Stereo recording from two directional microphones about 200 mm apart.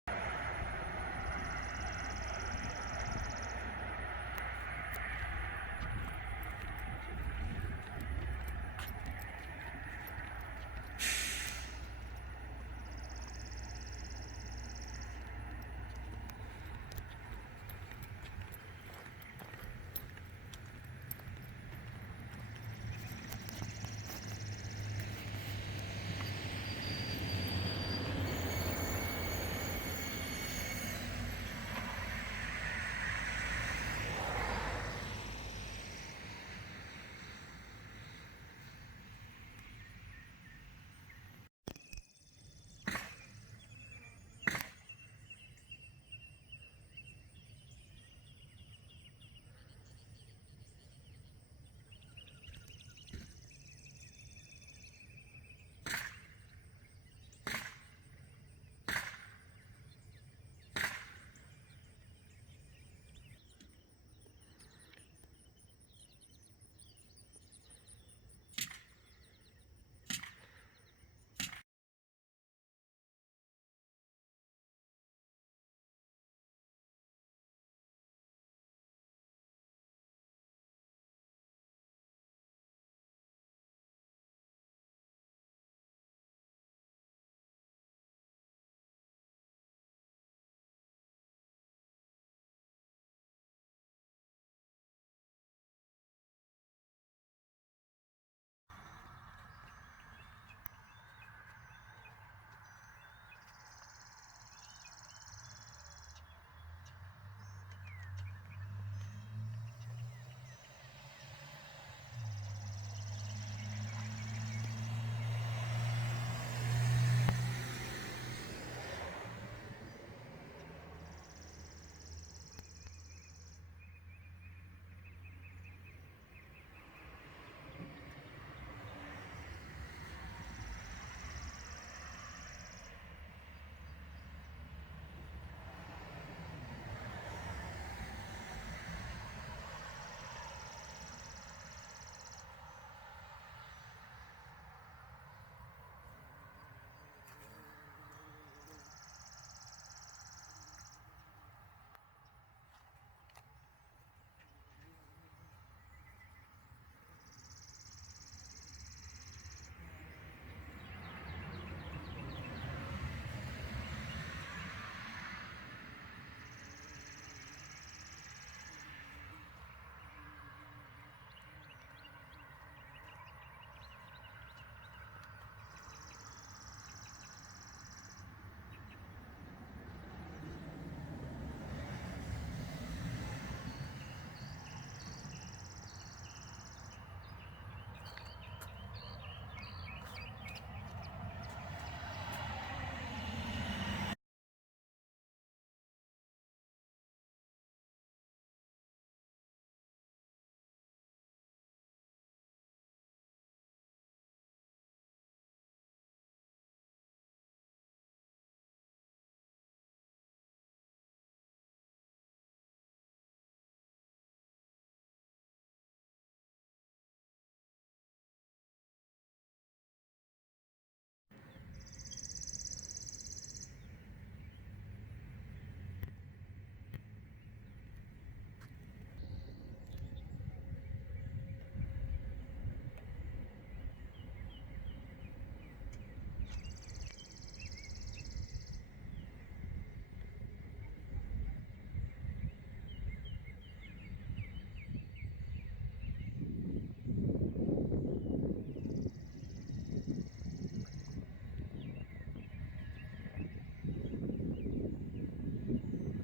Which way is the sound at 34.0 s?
30° right (ahead or behind).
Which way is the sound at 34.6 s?
Centre (ahead or behind).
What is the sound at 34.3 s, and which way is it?
Vehicle, 10° right (ahead or behind).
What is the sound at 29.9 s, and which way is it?
Train, 25° right (ahead or behind).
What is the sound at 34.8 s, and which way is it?
Vehicle, 25° left (ahead or behind).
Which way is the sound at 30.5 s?
50° right (ahead or behind).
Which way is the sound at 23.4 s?
55° left (ahead or behind).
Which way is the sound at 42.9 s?
60° left (ahead or behind).